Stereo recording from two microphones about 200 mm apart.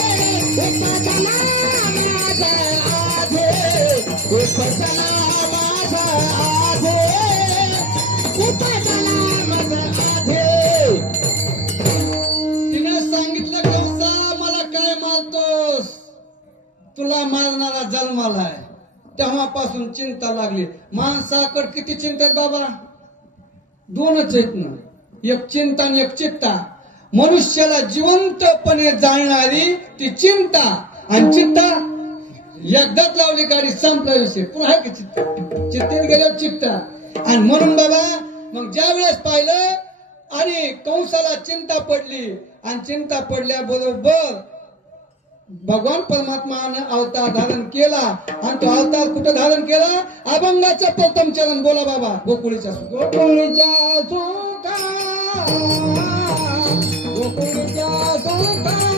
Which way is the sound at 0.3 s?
40° right (ahead or behind).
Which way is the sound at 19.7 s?
40° right (ahead or behind).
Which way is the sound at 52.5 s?
40° right (ahead or behind).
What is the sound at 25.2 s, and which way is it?
A man's voice, 40° right (ahead or behind).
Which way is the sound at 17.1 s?
40° right (ahead or behind).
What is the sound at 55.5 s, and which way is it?
Music, 40° right (ahead or behind).